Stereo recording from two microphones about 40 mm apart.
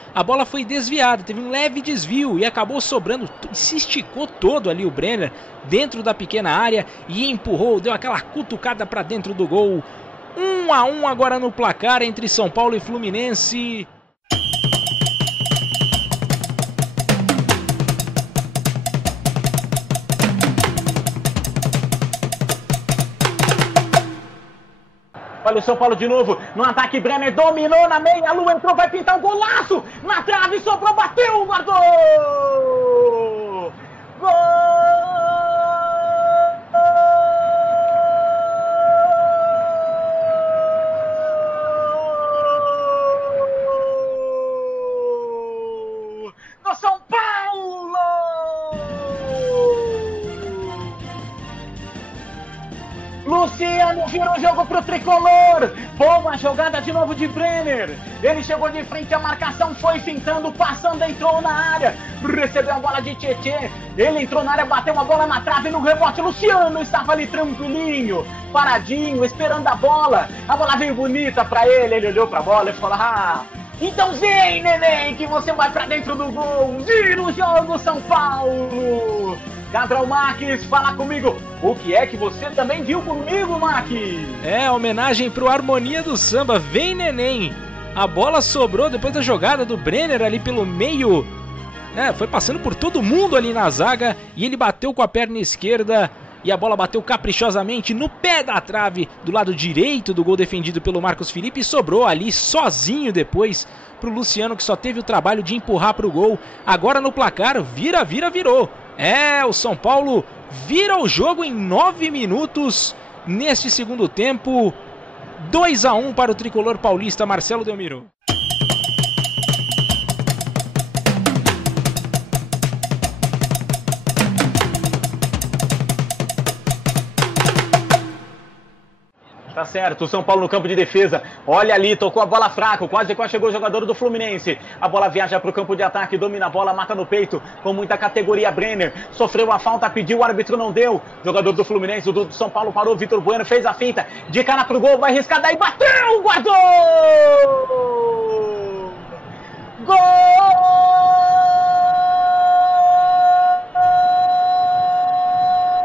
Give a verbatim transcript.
A bola foi desviada, teve um leve desvio e acabou sobrando, se esticou todo ali o Brenner dentro da pequena área e empurrou, deu aquela cutucada para dentro do gol. um a um agora no placar entre São Paulo e Fluminense. Olha o São Paulo de novo, no ataque, Brenner dominou na meia, Lu entrou, vai pintar um golaço, na trave, sobrou, bateu, guardou! Gol! Do São Paulo! Luciano vira o jogo pro tricolor. Boa jogada de novo de Brenner. Ele chegou de frente, a marcação foi fintando, passando, entrou na área. Recebeu a bola de Tietê. Ele entrou na área, bateu uma bola na trave, no rebote. Luciano estava ali tranquilinho, paradinho, esperando a bola. A bola veio bonita pra ele. Ele olhou pra bola e falou: ah, então vem, neném, que você vai pra dentro do gol. Vira o jogo, São Paulo. Gabriel Marques, fala comigo, o que é que você também viu comigo, Marques? É, homenagem pro Harmonia do Samba, vem neném. A bola sobrou depois da jogada do Brenner ali pelo meio, é, foi passando por todo mundo ali na zaga e ele bateu com a perna esquerda e a bola bateu caprichosamente no pé da trave do lado direito do gol defendido pelo Marcos Felipe e sobrou ali sozinho depois pro Luciano, que só teve o trabalho de empurrar pro gol. Agora no placar, vira, vira, virou. É, o São Paulo vira o jogo em nove minutos neste segundo tempo. dois a um para o tricolor paulista, Marcelo Delmiro. Tá certo, o São Paulo no campo de defesa, olha ali, tocou a bola fraco, quase quase chegou o jogador do Fluminense, a bola viaja para o campo de ataque, domina a bola, mata no peito, com muita categoria, Brenner, sofreu a falta, pediu, o árbitro não deu, jogador do Fluminense, o do São Paulo parou, Vitor Bueno fez a finta, de cara pro gol, vai arriscar daí, bateu, guardou! Gol!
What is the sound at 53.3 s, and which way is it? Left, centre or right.
A man's voice, left.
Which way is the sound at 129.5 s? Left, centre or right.
Left.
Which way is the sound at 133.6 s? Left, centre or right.
Left.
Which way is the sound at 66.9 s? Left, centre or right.
Left.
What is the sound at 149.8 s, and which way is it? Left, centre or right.
Music, left.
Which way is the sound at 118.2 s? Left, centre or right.
Centre.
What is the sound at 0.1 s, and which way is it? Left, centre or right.
A man's voice, left.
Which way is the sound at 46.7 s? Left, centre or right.
Left.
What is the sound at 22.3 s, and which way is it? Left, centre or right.
Music, centre.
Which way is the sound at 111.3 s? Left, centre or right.
Left.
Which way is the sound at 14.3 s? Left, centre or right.
Centre.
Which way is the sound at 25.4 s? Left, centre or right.
Left.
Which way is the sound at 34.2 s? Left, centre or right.
Left.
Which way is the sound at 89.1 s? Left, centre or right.
Left.